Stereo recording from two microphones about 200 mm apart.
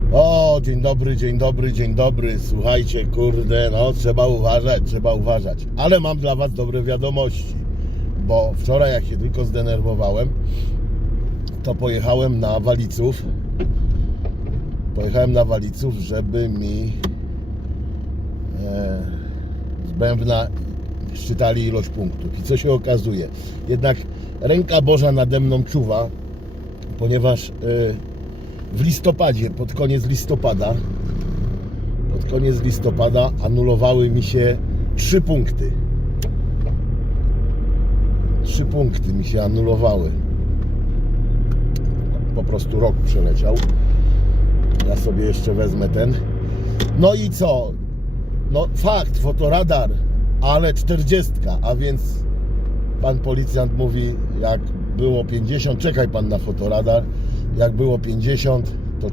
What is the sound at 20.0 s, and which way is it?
Speech, 25° right (ahead or behind).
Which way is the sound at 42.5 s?
25° right (ahead or behind).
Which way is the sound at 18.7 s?
30° right (ahead or behind).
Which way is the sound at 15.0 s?
25° right (ahead or behind).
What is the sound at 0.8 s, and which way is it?
A man's voice, 25° right (ahead or behind).